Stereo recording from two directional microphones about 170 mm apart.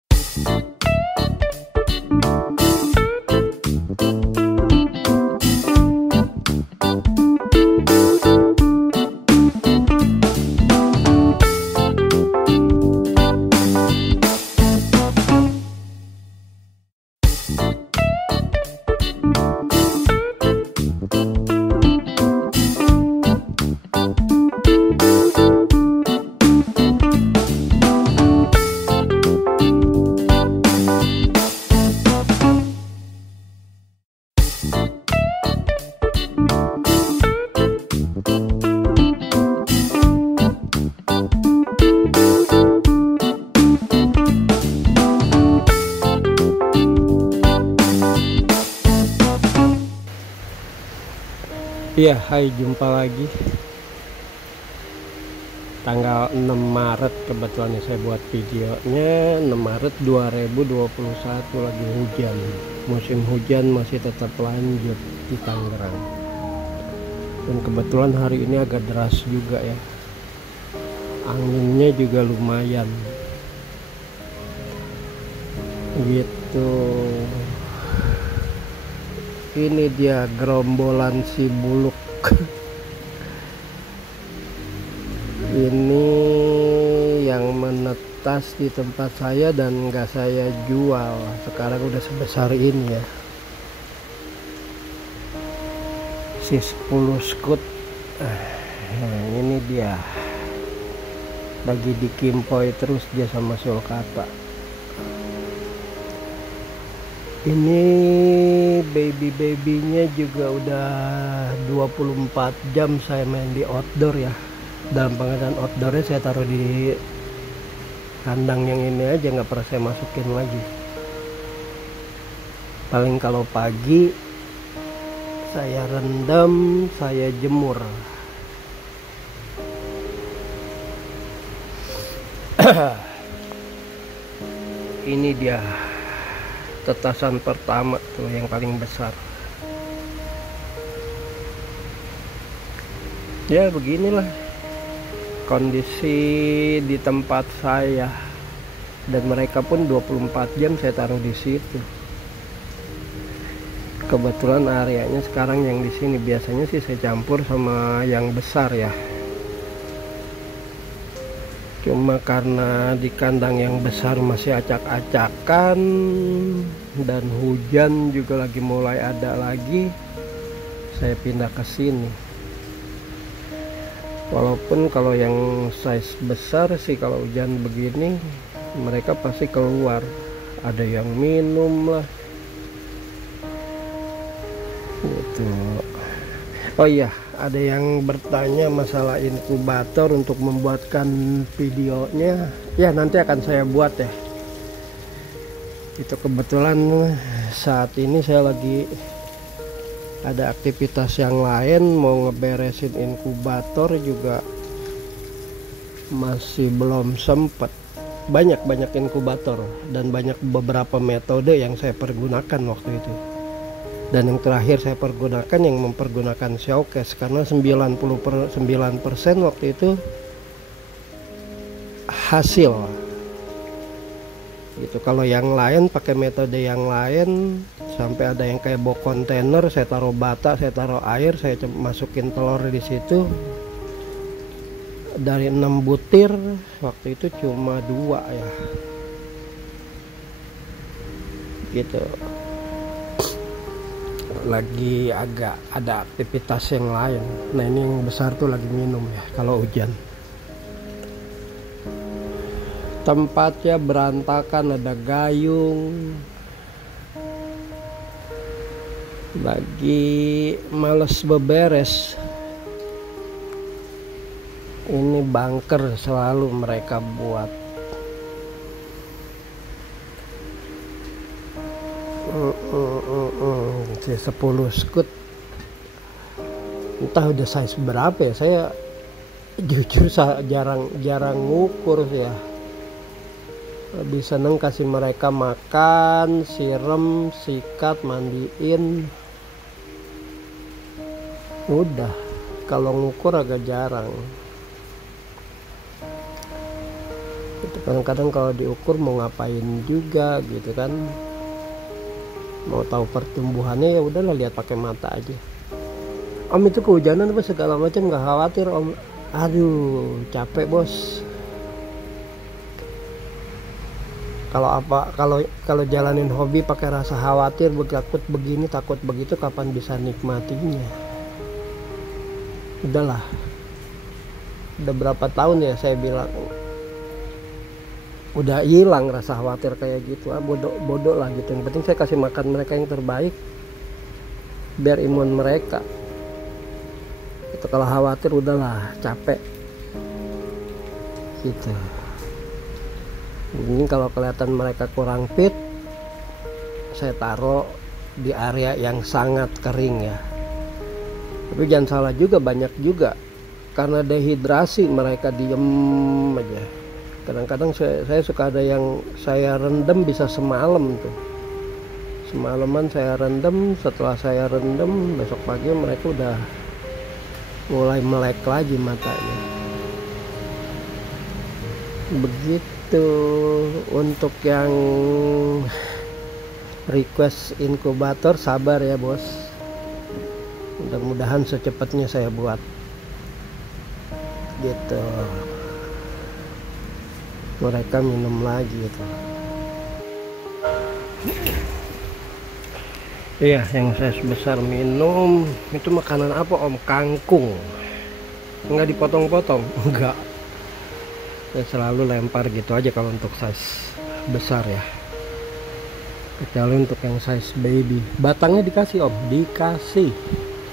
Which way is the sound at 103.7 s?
5° right (ahead or behind).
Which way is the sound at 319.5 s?
20° right (ahead or behind).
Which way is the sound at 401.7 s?
30° right (ahead or behind).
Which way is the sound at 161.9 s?
30° right (ahead or behind).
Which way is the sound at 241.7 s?
45° right (ahead or behind).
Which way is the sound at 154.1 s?
25° right (ahead or behind).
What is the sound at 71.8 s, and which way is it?
Speech, 40° right (ahead or behind).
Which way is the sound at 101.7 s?
10° right (ahead or behind).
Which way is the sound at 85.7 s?
15° right (ahead or behind).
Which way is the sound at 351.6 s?
25° right (ahead or behind).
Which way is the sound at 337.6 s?
20° right (ahead or behind).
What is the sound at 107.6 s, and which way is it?
Mantra, 10° right (ahead or behind).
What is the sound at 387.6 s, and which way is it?
Speech, 10° right (ahead or behind).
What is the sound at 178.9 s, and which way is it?
Speech, 30° right (ahead or behind).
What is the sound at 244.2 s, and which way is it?
Speech, 35° right (ahead or behind).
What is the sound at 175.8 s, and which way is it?
Speech, 30° right (ahead or behind).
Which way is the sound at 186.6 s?
25° right (ahead or behind).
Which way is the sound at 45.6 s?
Centre (ahead or behind).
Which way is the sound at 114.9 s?
Centre (ahead or behind).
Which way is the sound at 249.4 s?
45° right (ahead or behind).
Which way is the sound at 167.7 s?
20° right (ahead or behind).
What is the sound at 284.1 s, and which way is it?
Speech, 25° right (ahead or behind).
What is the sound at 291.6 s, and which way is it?
Speech, 20° right (ahead or behind).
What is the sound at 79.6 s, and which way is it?
Speech, 15° right (ahead or behind).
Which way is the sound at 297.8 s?
25° right (ahead or behind).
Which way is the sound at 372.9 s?
15° right (ahead or behind).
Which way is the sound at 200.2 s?
50° right (ahead or behind).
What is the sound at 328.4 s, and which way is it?
Speech, 25° right (ahead or behind).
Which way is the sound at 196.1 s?
40° right (ahead or behind).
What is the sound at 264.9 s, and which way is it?
Speech, 20° right (ahead or behind).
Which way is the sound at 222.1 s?
45° right (ahead or behind).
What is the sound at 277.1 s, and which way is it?
Speech, 25° right (ahead or behind).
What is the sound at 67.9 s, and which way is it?
Speech, 30° right (ahead or behind).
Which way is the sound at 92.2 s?
25° right (ahead or behind).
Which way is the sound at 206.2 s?
35° right (ahead or behind).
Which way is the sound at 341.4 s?
20° right (ahead or behind).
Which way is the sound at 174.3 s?
30° right (ahead or behind).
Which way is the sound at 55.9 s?
35° right (ahead or behind).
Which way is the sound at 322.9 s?
25° right (ahead or behind).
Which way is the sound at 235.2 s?
50° right (ahead or behind).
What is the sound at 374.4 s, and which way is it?
Speech, 25° right (ahead or behind).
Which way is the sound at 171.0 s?
25° right (ahead or behind).